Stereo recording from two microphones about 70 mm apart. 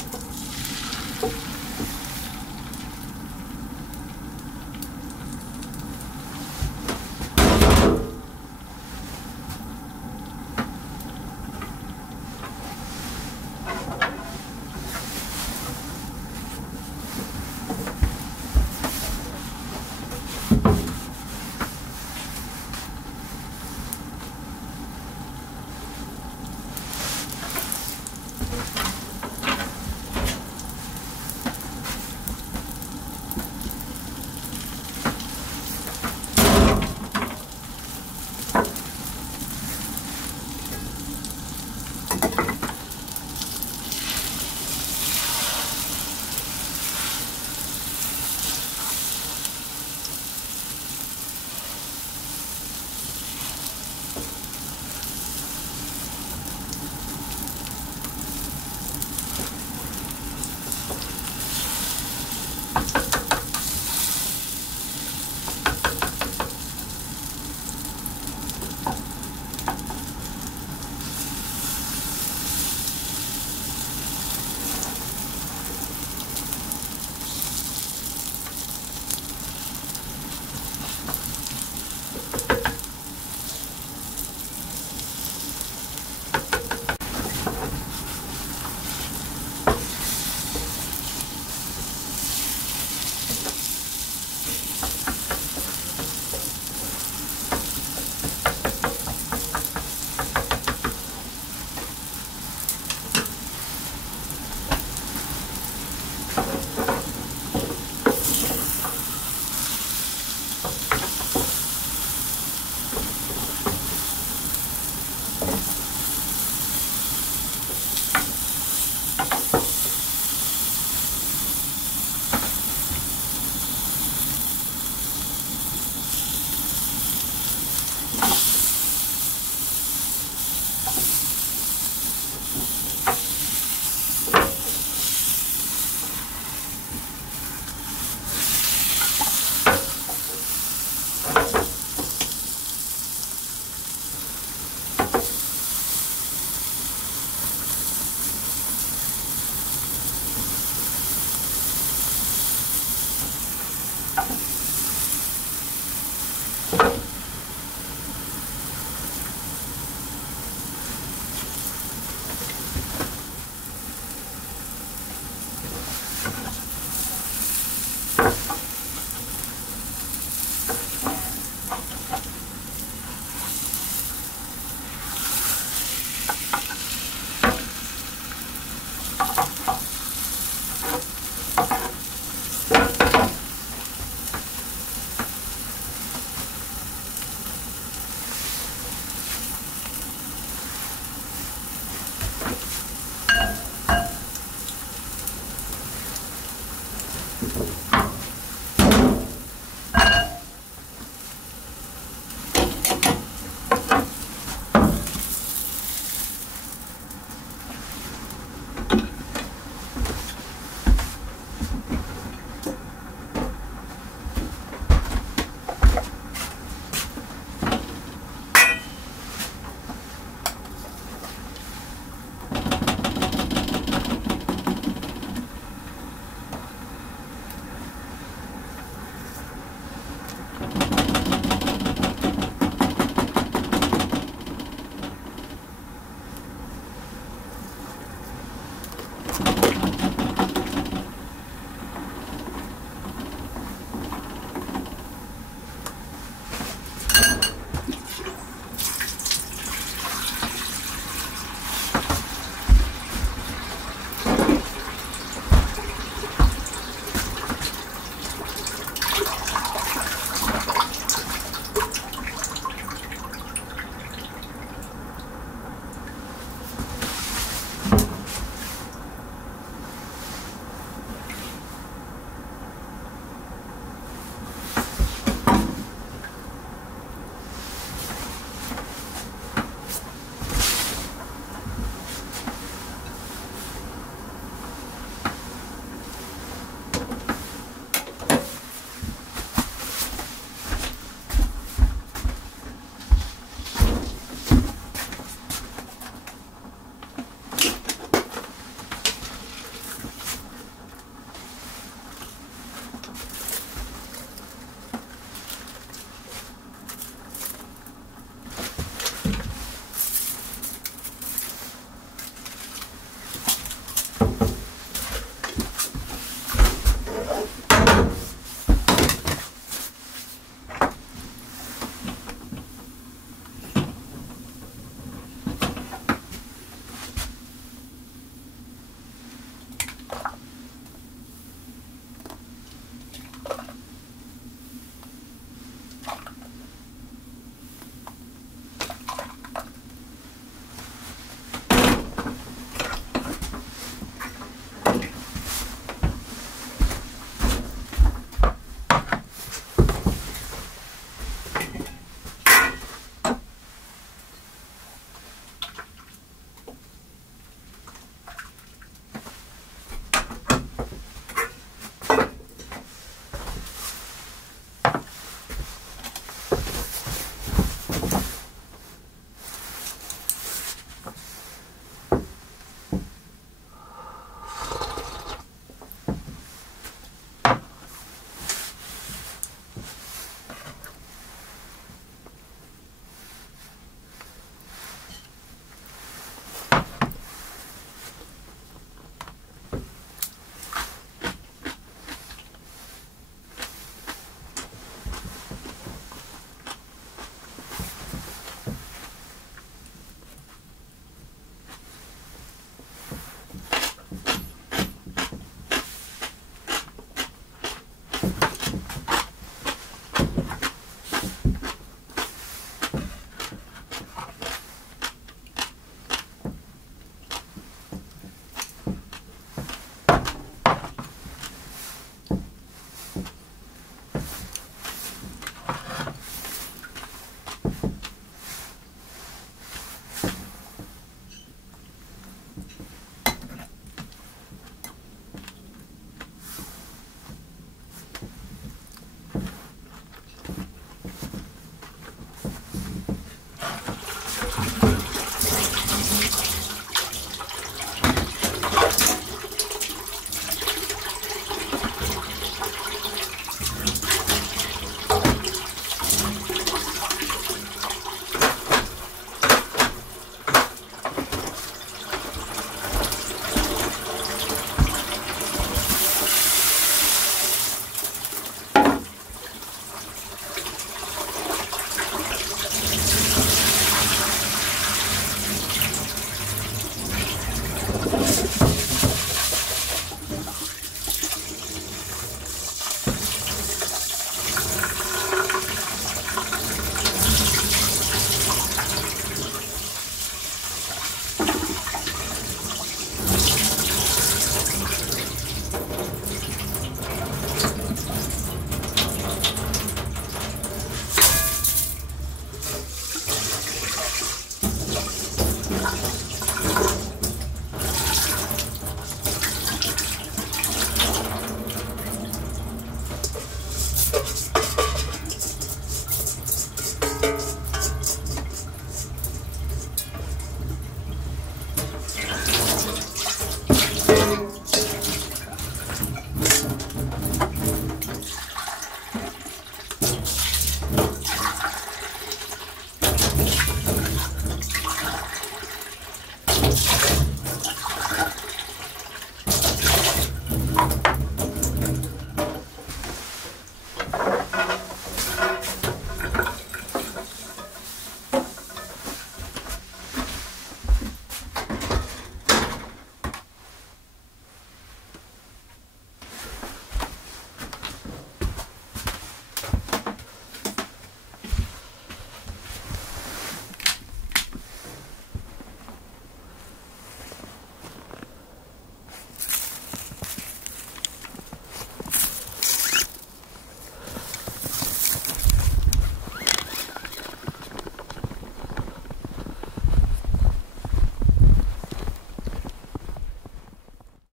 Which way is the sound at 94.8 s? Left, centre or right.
Centre.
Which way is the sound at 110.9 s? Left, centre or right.
Centre.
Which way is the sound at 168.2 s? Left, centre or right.
Centre.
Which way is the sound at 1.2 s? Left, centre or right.
Centre.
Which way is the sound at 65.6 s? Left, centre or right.
Centre.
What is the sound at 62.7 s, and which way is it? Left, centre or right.
Stir, centre.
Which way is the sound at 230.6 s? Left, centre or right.
Centre.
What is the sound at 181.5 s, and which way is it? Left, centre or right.
Stir, centre.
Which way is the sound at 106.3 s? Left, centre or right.
Centre.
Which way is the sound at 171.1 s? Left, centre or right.
Centre.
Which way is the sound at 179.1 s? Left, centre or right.
Centre.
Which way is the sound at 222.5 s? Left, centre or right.
Centre.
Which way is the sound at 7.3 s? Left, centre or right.
Centre.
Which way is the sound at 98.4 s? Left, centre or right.
Centre.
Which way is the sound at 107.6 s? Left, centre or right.
Centre.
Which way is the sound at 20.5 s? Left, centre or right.
Centre.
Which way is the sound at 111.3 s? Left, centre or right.
Centre.